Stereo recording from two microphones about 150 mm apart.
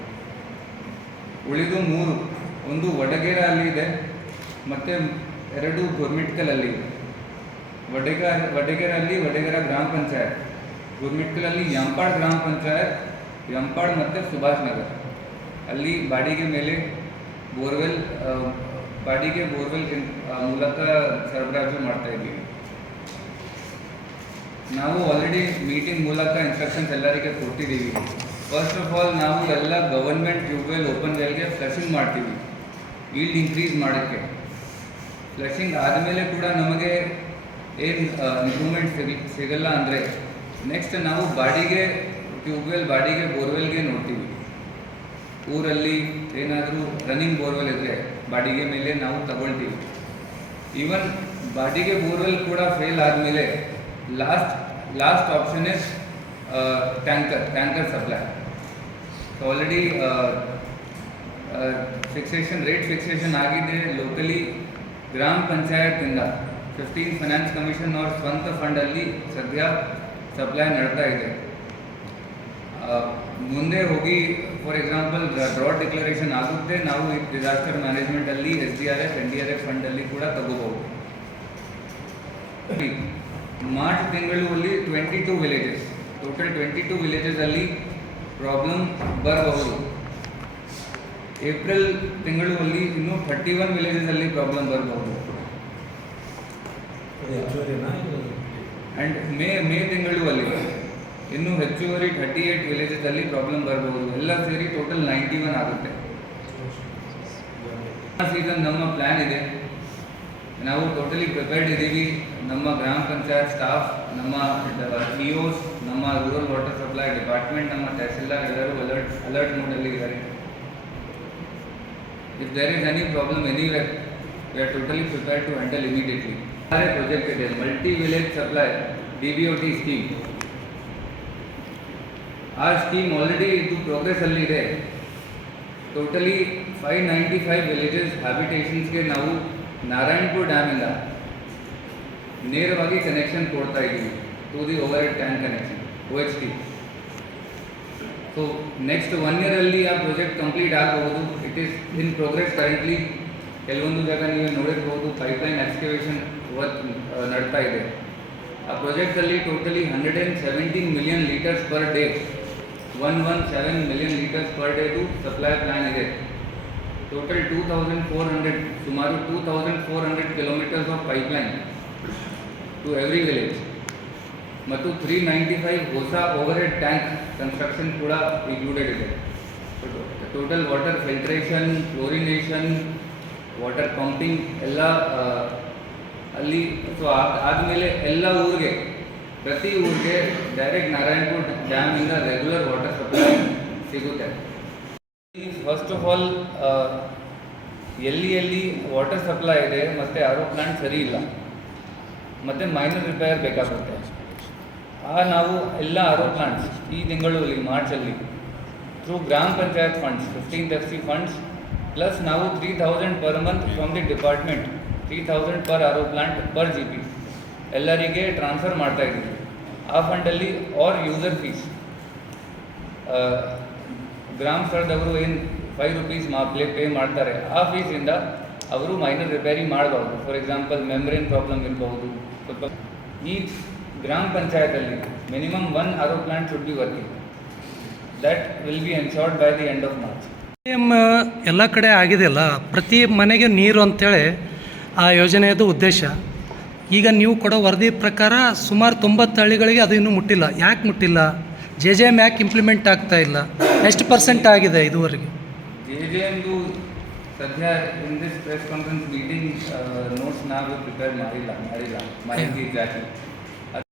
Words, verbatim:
ಉಳಿದು ಮೂರು, ಒಂದು ವಡಗೇರ ಅಲ್ಲಿ ಇದೆ ಮತ್ತು ಎರಡು ಗೋರ್ಮಿಟ್ಕಲಲ್ಲಿ ಇದೆ. ವಡಗೇರ ವಡಗೇರಲ್ಲಿ ವಡಗೇರ ಗ್ರಾಮ ಪಂಚಾಯತ್, ಗೋರ್ಮಿಟ್ಕಲಲ್ಲಿ ಯಂಪಾಡ್ ಗ್ರಾಮ ಪಂಚಾಯತ್, ಯಂಪಾಡ್ ಮತ್ತು ಸುಭಾಷ್ ನಗರ್. ಅಲ್ಲಿ ಬಾಡಿಗೆ ಮೇಲೆ ಬೋರ್ವೆಲ್ ಬಾಡಿಗೆ ಬೋರ್ವೆಲ್ ಮೂಲಕ ಸರಬರಾಜು ಮಾಡ್ತಾ ಇದ್ದೀವಿ. ನಾವು ಆಲ್ರೆಡಿ ಮೀಟಿಂಗ್ ಮೂಲಕ ಇನ್ಸ್ಟ್ರಕ್ಷನ್ಸ್ ಎಲ್ಲರಿಗೆ ಕೊಟ್ಟಿದ್ದೀವಿ. ಫಸ್ಟ್ ಆಫ್ ಆಲ್ ನಾವು ಎಲ್ಲ ಗವರ್ಮೆಂಟ್ ಟ್ಯೂಬ್ವೆಲ್ ಓಪನ್ ವೆಲ್ಗೆ ಫ್ಲಶಿಂಗ್ ಮಾಡ್ತೀವಿ ಈಲ್ಡ್ ಇನ್ಕ್ರೀಸ್ ಮಾಡೋಕ್ಕೆ. ಫ್ಲಶಿಂಗ್ ಆದಮೇಲೆ ಕೂಡ ನಮಗೆ ಏನು ಇಂಪ್ರೂವ್ಮೆಂಟ್ ಸಿಗ ಸಿಗಲ್ಲ ಅಂದರೆ ನೆಕ್ಸ್ಟ್ ನಾವು ಬಾಡಿಗೆ ಟ್ಯೂಬ್ವೆಲ್ ಬಾಡಿಗೆ ಬೋರ್ವೆಲ್ಗೆ ನೋಡ್ತೀವಿ. ಊರಲ್ಲಿ ಏನಾದರೂ ರನ್ನಿಂಗ್ ಬೋರ್ವೆಲ್ ಇದ್ದರೆ ಬಾಡಿಗೆ ಮೇಲೆ ನಾವು ತಗೊಳ್ತೀವಿ. ಈವನ್ ಬಾಡಿಗೆ ಬೋರ್ವೆಲ್ ಕೂಡ ಫೇಲ್ ಆದಮೇಲೆ last last option is tanker tanker supply. So already fixation rate fixation ಆಗಿದೆ ಲೋಕಲಿ. ಗ್ರಾಮ ಪಂಚಾಯತಿಂದ ಫಿಫ್ಟೀನ್ ಫೈನಾನ್ಸ್ ಕಮಿಷನ್ ಅವ್ರ ಸ್ವಂತ ಫಂಡಲ್ಲಿ ಸದ್ಯ ಸಪ್ಲೈ ನಡ್ತಾ ಇದೆ. ಮುಂದೆ ಹೋಗಿ ಫಾರ್ ಎಕ್ಸಾಂಪಲ್ ಡ್ರಾಟ್ ಡಿಕ್ಲರೇಷನ್ ಆಗುತ್ತೆ, ನಾವು ಈ disaster ಮ್ಯಾನೇಜ್ಮೆಂಟಲ್ಲಿ S D R F N D R F ಫಂಡಲ್ಲಿ ಕೂಡ ತಗೋಬಹುದು. ಮಾರ್ಚ್ ತಿಂಗಳಲ್ಲಿ twenty two villages total twenty two ವಿಲೇಜಸಲ್ಲಿ problem ಬರಬಹುದು. ಏಪ್ರಿಲ್ ತಿಂಗಳಲ್ಲಿ ಇನ್ನೂ ಥರ್ಟಿ ಒನ್ ವಿಲೇಜಸಲ್ಲಿ ಪ್ರಾಬ್ಲಮ್ ಬರಬಹುದು. ಆ್ಯಂಡ್ ಮೇ ಮೇ ತಿಂಗಳಲ್ಲಿ ಇನ್ನೂ ಹೆಚ್ಚುವರಿ ಥರ್ಟಿ ಏಯ್ಟ್ ವಿಲೇಜಸಲ್ಲಿ ಪ್ರಾಬ್ಲಮ್ ಬರಬಹುದು. ಎಲ್ಲ ಸೇರಿ ಟೋಟಲ್ ನೈಂಟಿ ಒನ್ ಆಗುತ್ತೆ. ಸೀಸನ್ ನಮ್ಮ ಪ್ಲ್ಯಾನ್ ಇದೆ, ನಾವು ಟೋಟಲಿ ಪ್ರಿಪೇರ್ಡ್ ಇದ್ದೀವಿ. ನಮ್ಮ ಗ್ರಾಮ ಪಂಚಾಯತ್ ಸ್ಟಾಫ್, ನಮ್ಮ ಇ ಓಸ್, ನಮ್ಮ ರೂರಲ್ ವಾಟರ್ ಸಪ್ಲೈ ಡಿಪಾರ್ಟ್ಮೆಂಟ್, ನಮ್ಮ ತಹಸೀಲ್ದಾರ್ ಎಲ್ಲರೂ ಅಲರ್ಟ್ ಅಲರ್ಟ್ ಮೋಡಲ್ಲಿ ಇದ್ದಾರೆ. If there is any problem anywhere we are totally prepared to handle immediately. Project ಇದೆ multi village supply D B O T scheme. ಆ ಸ್ಕೀಮ್ ಆಲ್ರೆಡಿ ಇದು ಪ್ರೋಗ್ರೆಸ್ಸಲ್ಲಿ ಇದೆ. Totally five ninety five villages ಹ್ಯಾಬಿಟೇಷನ್ಸ್ಗೆ ನಾವು ನಾರಾಯಣಪುರ ಡ್ಯಾಮಿಂದ ನೇರವಾಗಿ connection ಕೊಡ್ತಾ ಇದ್ದೀವಿ to the over head tank connection O H T. So next one ಇಯರಲ್ಲಿ ಆ project complete ಆಗಬಹುದು. It is in progress currently. ಕೆಲವೊಂದು ಜಾಗ ನೀವು ನೋಡಿರ್ಬೋದು ಪೈಪ್ಲೈನ್ ಎಕ್ಸ್ಕವೇಷನ್ ವರ್ಕ್ ನಡ್ತಾ ಇದೆ. ಆ ಪ್ರಾಜೆಕ್ಟಲ್ಲಿ totally hundred and seventeen million litres per day one one seven million litres per ಡೇದು supply plan ಇದೆ. Total two thousand four hundred ಸುಮಾರು two thousand four hundred kilometres of pipeline to every village ಮತ್ತು three ninety five ಹೊಸ over head tank construction ಕೂಡ included ಇದೆ. Total water filtration, chlorination, water pumping ಎಲ್ಲ ಅಲ್ಲಿ. So ಆದಮೇಲೆ ಎಲ್ಲ ಊರಿಗೆ ಪ್ರತಿ ಊರಿಗೆ direct Narayanapura ಡ್ಯಾಮಿಂದ regular water supply ಸಿಗುತ್ತೆ. ಫಸ್ಟ್ ಆಫ್ ಆಲ್ ಎಲ್ಲಿ ಎಲ್ಲಿ ವಾಟರ್ ಸಪ್ಲೈ ಇದೆ ಮತ್ತು ಆರ್ ಒ ಪ್ಲಾಂಟ್ ಸರಿ ಇಲ್ಲ ಮತ್ತು ಮೈನರ್ ರಿಪೇರ್ ಬೇಕಾಗುತ್ತೆ. ಆ ನಾವು ಎಲ್ಲ ಆರ್ ಒ ಪ್ಲಾಂಟ್ಸ್ ಈ ತಿಂಗಳಲ್ಲಿ ಮಾರ್ಚಲ್ಲಿ ಥ್ರೂ ಗ್ರಾಮ panchayat funds fifteen F C funds plus ನಾವು three thousand per month from the department three thousand per R O plant per G P ಎಲ್ಲರಿಗೆ ಟ್ರಾನ್ಸ್ಫರ್ ಮಾಡ್ತಾ ಇದ್ದೀವಿ. ಆ ಫಂಡಲ್ಲಿ ಆರ್ ಯೂಸರ್ ಫೀಸ್ ಗ್ರಾಮ ಸ್ಥಳದವರು ಏನು ಫೈವ್ ರುಪೀಸ್ ಮಾ ಪ್ಲೇ ಪೇ ಮಾಡ್ತಾರೆ, ಆ ಫೀಸಿಂದ ಅವರು ಮೈನರ್ ರಿಪೇರಿ ಮಾಡಬಹುದು. ಫಾರ್ ಎಕ್ಸಾಂಪಲ್ ಮೆಮ್ಬ್ರೇನ್ ಪ್ರಾಬ್ಲಮ್ ಇರಬಹುದು. ಸ್ವಲ್ಪ ಈ ಗ್ರಾಮ ಪಂಚಾಯತಲ್ಲಿ minimum one R O plant should be working. That will be ensured by the end of March. ಎಲ್ಲ ಕಡೆ ಆಗಿದೆಯಲ್ಲ, ಪ್ರತಿ ಮನೆಗೆ ನೀರು ಅಂತೇಳಿ ಆ ಯೋಜನೆಯದು ಉದ್ದೇಶ. ಈಗ ನೀವು ಕೊಡೋ ವರದಿ ಪ್ರಕಾರ ಸುಮಾರು ತೊಂಬತ್ತು ಹಳ್ಳಿಗಳಿಗೆ ಅದು ಇನ್ನೂ ಮುಟ್ಟಿಲ್ಲ. ಯಾಕೆ ಮುಟ್ಟಿಲ್ಲ? ಜೆ ಜೆ ಎಮ್ ಯಾಕೆ ಇಂಪ್ಲಿಮೆಂಟ್ ಆಗ್ತಾ ಇಲ್ಲ? ಎಷ್ಟು ಪರ್ಸೆಂಟ್ ಆಗಿದೆ ಇದುವರೆಗೆ? ಜೆ ಜೆ ಎಮ್ದು ಸದ್ಯ in this press conference meeting notes ನಾವು ಪ್ರಿಪೇರ್ ಮಾಡಿಲ್ಲ ಮಾಡಿಲ್ಲ ಮಾಹಿತಿ ಜಾಸ್ತಿ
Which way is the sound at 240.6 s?
15° left (ahead or behind).